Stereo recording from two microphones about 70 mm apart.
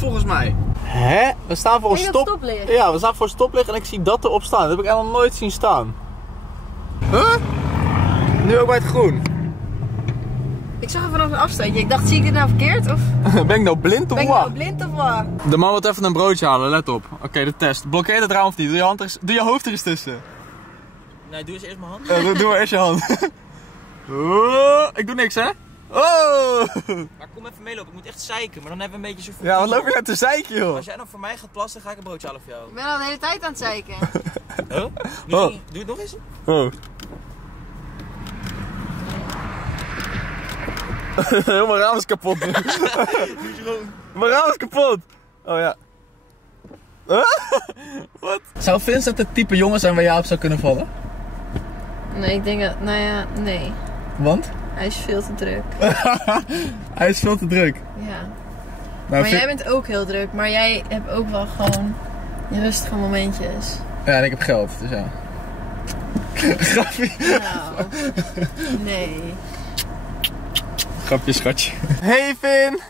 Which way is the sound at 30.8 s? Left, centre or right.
Centre.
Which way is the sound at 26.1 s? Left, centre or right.
Right.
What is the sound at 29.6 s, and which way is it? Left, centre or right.
Speech, left.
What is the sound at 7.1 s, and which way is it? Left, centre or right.
Vehicle, centre.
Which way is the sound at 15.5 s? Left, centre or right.
Right.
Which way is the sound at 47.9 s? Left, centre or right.
Right.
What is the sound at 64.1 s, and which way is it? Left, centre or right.
Speech, centre.